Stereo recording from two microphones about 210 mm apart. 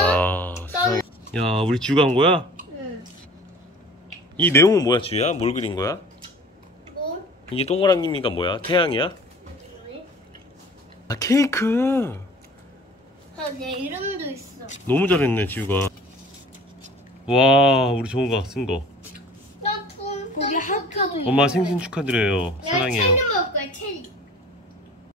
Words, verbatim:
아 세상에. 야 우리 지우가 한 거야? 응. 이 내용은 뭐야 지우야? 뭘 그린 거야? 뭐? 이게 동그랑이가 뭐야? 태양이야? 응. 아 케이크. 아, 내 이름도 있어. 너무 잘했네 지우가. 와 우리 정우가 쓴 거. 나 돈. 거기 하트도. 엄마 생신 축하드려요. 사랑해요. 체리 먹을 거야 체리.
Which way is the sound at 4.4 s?
10° left (ahead or behind).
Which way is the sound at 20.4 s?
35° left (ahead or behind).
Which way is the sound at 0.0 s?
10° left (ahead or behind).